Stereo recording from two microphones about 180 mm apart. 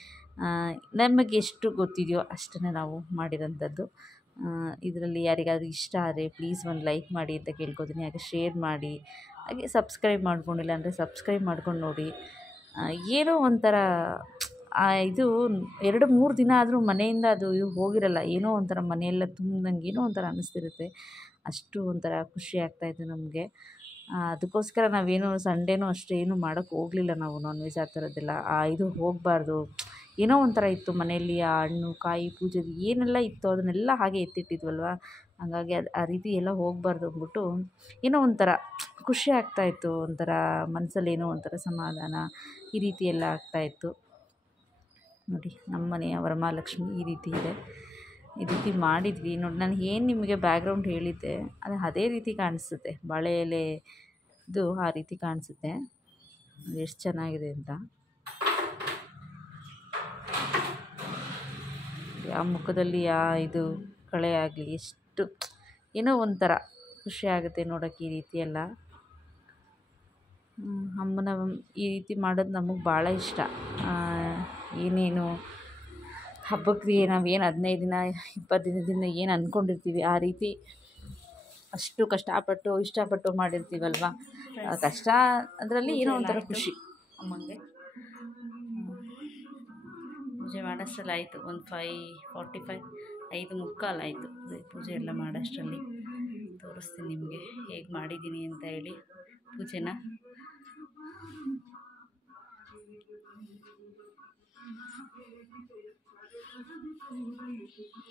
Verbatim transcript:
ನಮಗೆ ಎಷ್ಟು ಗೊತ್ತಿದೆಯೋ ಅಷ್ಟನ್ನೇ ನಾವು ಮಾಡಿರೋಂಥದ್ದು. ಇದರಲ್ಲಿ ಯಾರಿಗಾದ್ರೂ ಇಷ್ಟ ಆದರೆ ಪ್ಲೀಸ್ ಒಂದು ಲೈಕ್ ಮಾಡಿ ಅಂತ ಕೇಳ್ಕೊತೀನಿ. ಹಾಗೆ ಶೇರ್ ಮಾಡಿ, ಹಾಗೆ ಸಬ್ಸ್ಕ್ರೈಬ್ ಮಾಡ್ಕೊಂಡಿಲ್ಲ ಅಂದರೆ ಸಬ್ಸ್ಕ್ರೈಬ್ ಮಾಡ್ಕೊಂಡು ನೋಡಿ. ಏನೋ ಒಂಥರ ಇದು ಎರಡು ಮೂರು ದಿನ ಆದರೂ ಮನೆಯಿಂದ ಅದು ಹೋಗಿರಲ್ಲ, ಏನೋ ಒಂಥರ ಮನೆಯೆಲ್ಲ ತುಂಬಿದಂಗೆ ಏನೋ ಒಂಥರ ಅನ್ನಿಸ್ತಿರುತ್ತೆ. ಅಷ್ಟು ಒಂಥರ ಖುಷಿ ಆಗ್ತಾಯಿತ್ತು ನಮಗೆ. ಅದಕ್ಕೋಸ್ಕರ ನಾವೇನು ಸಂಡೇನೂ ಅಷ್ಟೇ ಏನೂ ಮಾಡೋಕ್ಕೆ ಹೋಗಲಿಲ್ಲ ನಾವು, ನಾನ್ ವೆಜ್ ಆ ಥರದ್ದೆಲ್ಲ ಇದು ಹೋಗಬಾರ್ದು, ಏನೋ ಒಂಥರ ಇತ್ತು ಮನೆಯಲ್ಲಿ. ಆ ಹಣ್ಣು ಕಾಯಿ ಪೂಜೆದು ಏನೆಲ್ಲ ಇತ್ತು ಅದನ್ನೆಲ್ಲ ಹಾಗೆ ಎತ್ತಿಟ್ಟಿದ್ವಲ್ವ, ಹಾಗಾಗಿ ಅದು ಆ ರೀತಿ ಎಲ್ಲ ಹೋಗಬಾರ್ದು ಅಂದ್ಬಿಟ್ಟು ಏನೋ ಒಂಥರ ಖುಷಿ ಆಗ್ತಾಯಿತ್ತು, ಒಂಥರ ಮನಸ್ಸಲ್ಲಿ ಏನೋ ಒಂಥರ ಸಮಾಧಾನ ಈ ರೀತಿ ಎಲ್ಲ ಆಗ್ತಾಯಿತ್ತು. ನೋಡಿ ನಮ್ಮ ಮನೆಯ ವರಮಹಾಲಕ್ಷ್ಮಿ ಈ ರೀತಿ ಇದೆ, ಈ ರೀತಿ ಮಾಡಿದ್ವಿ ನೋಡಿ. ನಾನು ಏನು ನಿಮಗೆ ಬ್ಯಾಕ್ಗ್ರೌಂಡ್ ಹೇಳಿದ್ದೆ ಅದು ಅದೇ ರೀತಿ ಕಾಣಿಸುತ್ತೆ, ಬಾಳೆ ಎಲೆದು ಆ ರೀತಿ ಕಾಣಿಸುತ್ತೆ. ಅದು ಎಷ್ಟು ಚೆನ್ನಾಗಿದೆ ಅಂತ. ಆ ಮುಖದಲ್ಲಿ ಆ ಇದು ಕಳೆ ಆಗಲಿ ಎಷ್ಟು ಏನೋ ಒಂಥರ ಖುಷಿ ಆಗುತ್ತೆ ನೋಡೋಕ್ಕೆ ಈ ರೀತಿ ಎಲ್ಲ. ಅಮ್ಮನ ಈ ರೀತಿ ಮಾಡೋದು ನಮಗೆ ಭಾಳ ಇಷ್ಟ. ಏನೇನು ಹಬ್ಬಕ್ಕೆ ನಾವೇನು ಹದಿನೈದು ದಿನ ಇಪ್ಪತ್ತು ದಿನದಿಂದ ಏನು ಅಂದ್ಕೊಂಡಿರ್ತೀವಿ ಆ ರೀತಿ ಅಷ್ಟು ಕಷ್ಟಪಟ್ಟು ಇಷ್ಟಪಟ್ಟು ಮಾಡಿರ್ತೀವಲ್ವ, ಕಷ್ಟ ಅದರಲ್ಲಿ ಏನೋ ಒಂಥರ ಖುಷಿ. ಅಮ್ಮಂಗೆ ಪೂಜೆ ಮಾಡೋಷ್ಟರಲ್ಲಿ ಆಯಿತು, ಒಂದು ಫೈ ಫಾರ್ಟಿ ಫೈವ್ ಐದು ಮುಕ್ಕಾಲು ಆಯಿತು ಪೂಜೆ ಎಲ್ಲ ಮಾಡೋಷ್ಟರಲ್ಲಿ. ತೋರಿಸ್ತೀನಿ ನಿಮಗೆ ಹೇಗೆ ಮಾಡಿದ್ದೀನಿ ಅಂತ ಹೇಳಿ ಪೂಜೆನ.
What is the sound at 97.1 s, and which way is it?
Speech, 5° left (ahead or behind).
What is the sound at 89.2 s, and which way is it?
Music, centre (ahead or behind).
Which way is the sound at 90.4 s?
10° left (ahead or behind).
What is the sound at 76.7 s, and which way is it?
A woman's voice, 10° right (ahead or behind).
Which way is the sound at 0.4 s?
Centre (ahead or behind).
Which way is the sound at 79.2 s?
25° right (ahead or behind).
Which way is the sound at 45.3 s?
5° right (ahead or behind).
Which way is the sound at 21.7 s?
5° right (ahead or behind).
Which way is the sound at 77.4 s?
5° left (ahead or behind).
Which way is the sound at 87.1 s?
10° left (ahead or behind).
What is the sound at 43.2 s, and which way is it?
Speech, 5° right (ahead or behind).